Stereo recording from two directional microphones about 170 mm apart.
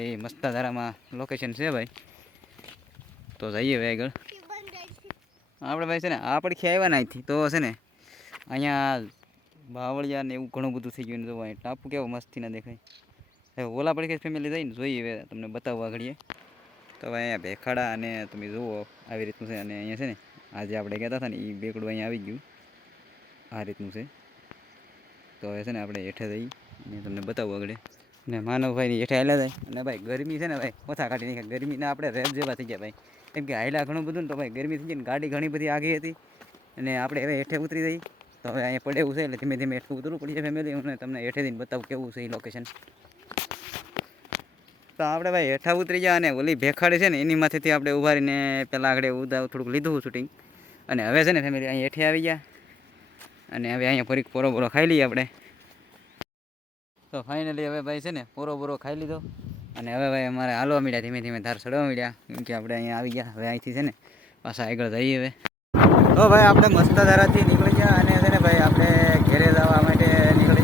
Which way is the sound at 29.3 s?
25° right (ahead or behind).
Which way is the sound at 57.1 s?
10° left (ahead or behind).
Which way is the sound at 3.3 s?
Centre (ahead or behind).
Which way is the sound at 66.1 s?
10° left (ahead or behind).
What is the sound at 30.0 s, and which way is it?
Speech, centre (ahead or behind).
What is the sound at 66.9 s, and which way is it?
Speech, centre (ahead or behind).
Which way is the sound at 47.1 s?
Centre (ahead or behind).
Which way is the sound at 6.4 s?
20° right (ahead or behind).